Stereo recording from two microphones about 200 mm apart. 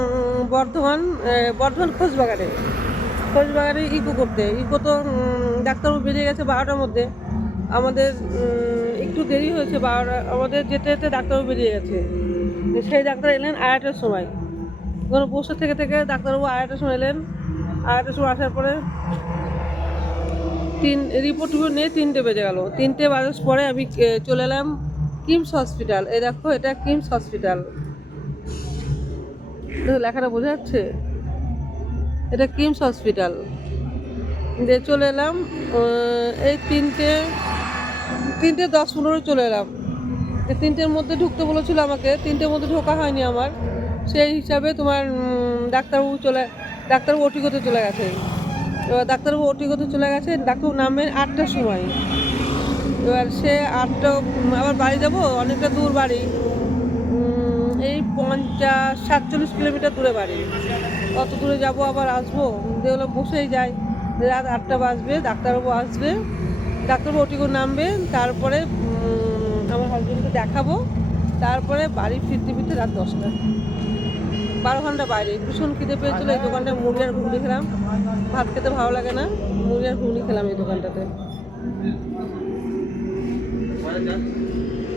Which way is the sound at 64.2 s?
Centre (ahead or behind).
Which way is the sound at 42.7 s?
Centre (ahead or behind).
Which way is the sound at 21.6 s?
5° left (ahead or behind).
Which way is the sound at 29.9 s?
5° right (ahead or behind).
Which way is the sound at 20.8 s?
5° left (ahead or behind).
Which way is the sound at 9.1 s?
10° left (ahead or behind).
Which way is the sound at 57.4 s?
Centre (ahead or behind).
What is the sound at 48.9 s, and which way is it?
Speech, 5° left (ahead or behind).